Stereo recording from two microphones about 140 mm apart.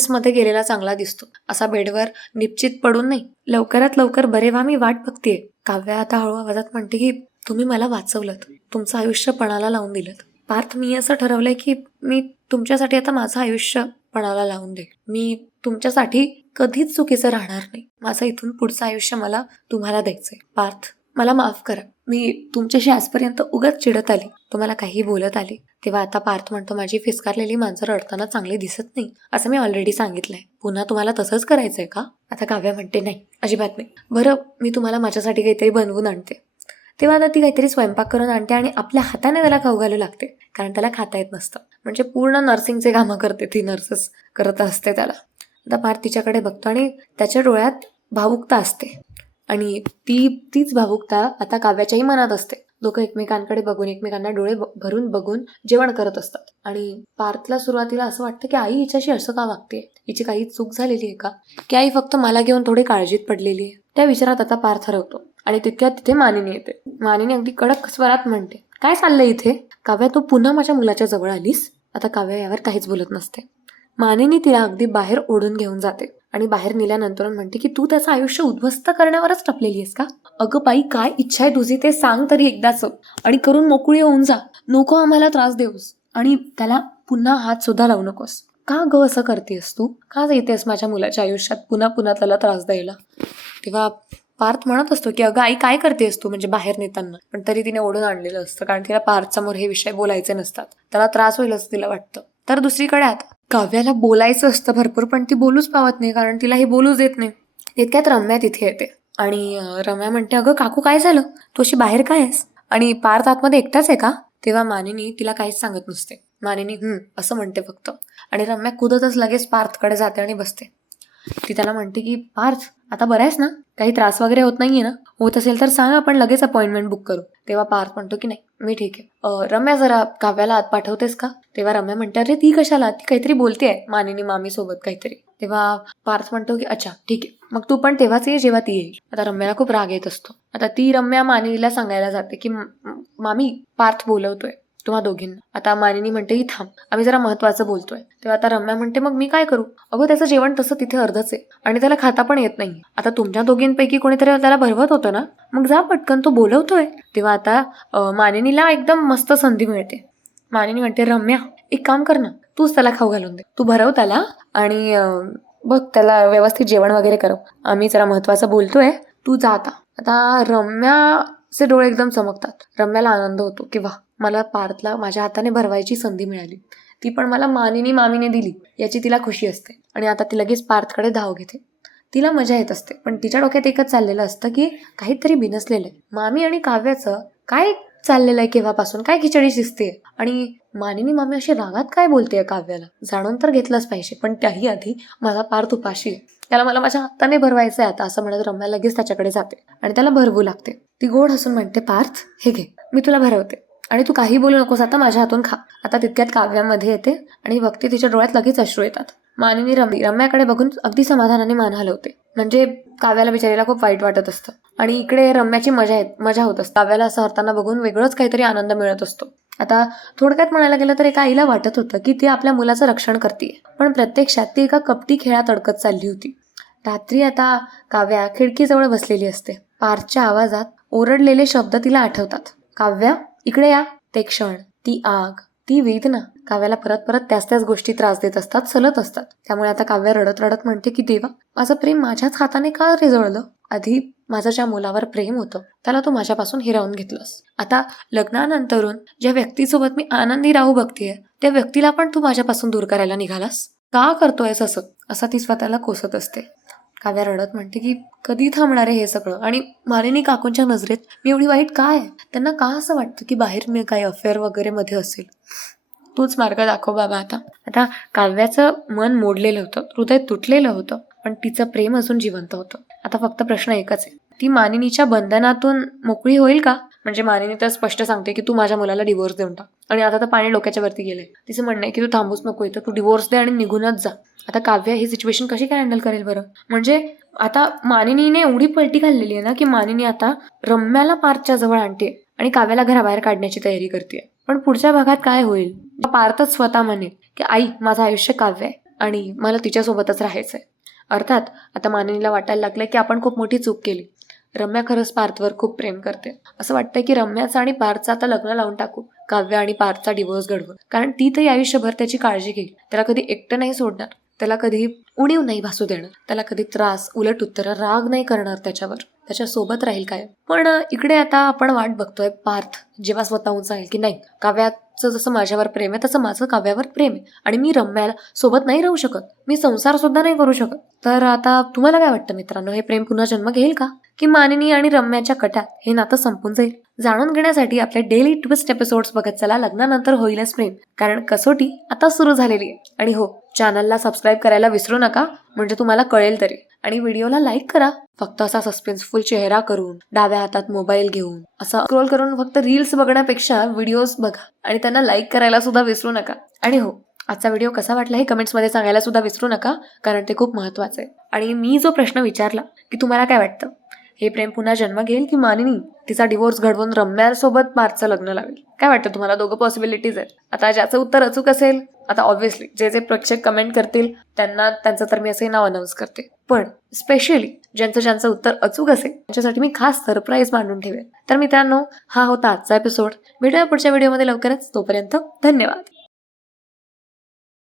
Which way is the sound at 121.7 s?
25° right (ahead or behind).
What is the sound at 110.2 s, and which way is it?
A woman's voice, 20° right (ahead or behind).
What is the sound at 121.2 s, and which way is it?
Speech, centre (ahead or behind).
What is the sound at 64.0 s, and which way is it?
A woman's voice, 35° right (ahead or behind).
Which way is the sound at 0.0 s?
10° right (ahead or behind).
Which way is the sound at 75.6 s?
25° right (ahead or behind).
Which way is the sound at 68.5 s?
35° right (ahead or behind).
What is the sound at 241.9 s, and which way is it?
A woman's voice, 20° right (ahead or behind).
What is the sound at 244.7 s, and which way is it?
Speech, 10° left (ahead or behind).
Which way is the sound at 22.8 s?
25° right (ahead or behind).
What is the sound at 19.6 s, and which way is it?
Speech, 10° right (ahead or behind).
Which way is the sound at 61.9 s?
15° right (ahead or behind).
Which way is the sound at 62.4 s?
15° right (ahead or behind).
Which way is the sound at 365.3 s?
20° left (ahead or behind).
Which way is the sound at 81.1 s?
25° left (ahead or behind).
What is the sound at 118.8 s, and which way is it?
A woman's voice, 25° right (ahead or behind).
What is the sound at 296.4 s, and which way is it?
A woman's voice, 20° right (ahead or behind).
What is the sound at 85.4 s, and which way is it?
A woman's voice, 35° left (ahead or behind).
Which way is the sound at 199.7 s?
40° right (ahead or behind).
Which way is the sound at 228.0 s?
20° right (ahead or behind).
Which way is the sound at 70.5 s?
15° right (ahead or behind).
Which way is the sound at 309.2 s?
Centre (ahead or behind).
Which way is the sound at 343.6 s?
5° left (ahead or behind).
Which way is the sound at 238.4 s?
35° right (ahead or behind).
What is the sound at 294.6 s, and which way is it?
A woman's voice, 15° right (ahead or behind).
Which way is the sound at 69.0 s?
25° right (ahead or behind).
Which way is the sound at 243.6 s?
Centre (ahead or behind).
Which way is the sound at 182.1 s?
35° right (ahead or behind).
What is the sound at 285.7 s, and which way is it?
A woman's voice, 25° right (ahead or behind).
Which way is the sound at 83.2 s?
65° left (ahead or behind).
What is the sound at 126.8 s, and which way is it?
A woman's voice, 5° right (ahead or behind).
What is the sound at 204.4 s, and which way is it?
A woman's voice, 45° right (ahead or behind).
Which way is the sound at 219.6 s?
25° right (ahead or behind).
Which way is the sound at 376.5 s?
20° left (ahead or behind).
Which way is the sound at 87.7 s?
20° right (ahead or behind).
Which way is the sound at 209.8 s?
25° right (ahead or behind).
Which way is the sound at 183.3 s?
30° right (ahead or behind).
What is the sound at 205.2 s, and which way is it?
A woman's voice, 40° right (ahead or behind).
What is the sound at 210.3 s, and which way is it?
A woman's voice, 40° right (ahead or behind).